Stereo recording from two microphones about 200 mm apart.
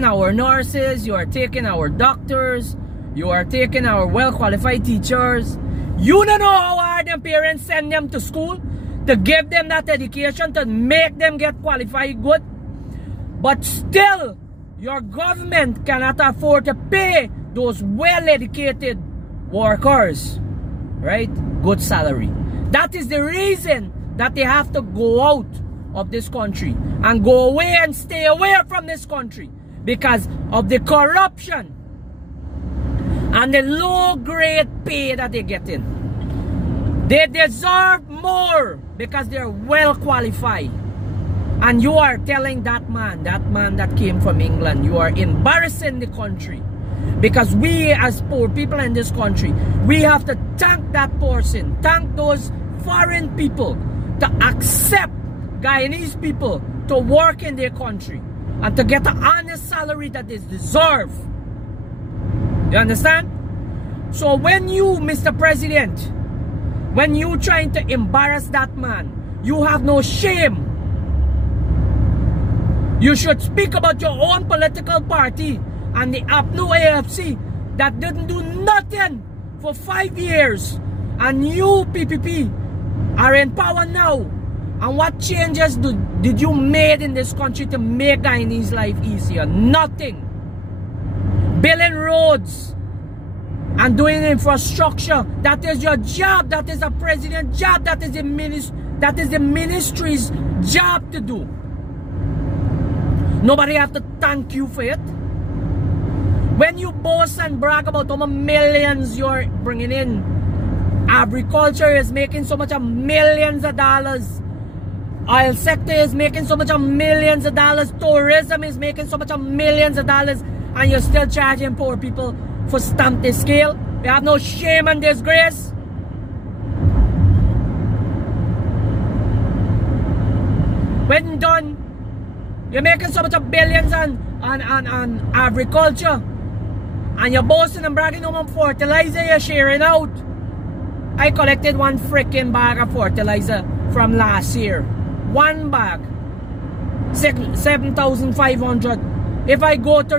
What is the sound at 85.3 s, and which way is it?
Speech, 55° right (ahead or behind).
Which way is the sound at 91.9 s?
60° right (ahead or behind).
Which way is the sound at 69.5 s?
55° right (ahead or behind).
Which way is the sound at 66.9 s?
55° right (ahead or behind).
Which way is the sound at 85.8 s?
55° right (ahead or behind).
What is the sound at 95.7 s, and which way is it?
Speech, 55° right (ahead or behind).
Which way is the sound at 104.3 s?
55° right (ahead or behind).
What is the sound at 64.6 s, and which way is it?
Speech, 60° right (ahead or behind).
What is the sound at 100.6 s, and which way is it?
Speech, 60° right (ahead or behind).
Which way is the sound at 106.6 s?
60° right (ahead or behind).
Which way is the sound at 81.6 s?
55° right (ahead or behind).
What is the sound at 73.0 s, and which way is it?
Speech, 55° right (ahead or behind).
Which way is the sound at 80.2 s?
60° right (ahead or behind).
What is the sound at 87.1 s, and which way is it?
Speech, 55° right (ahead or behind).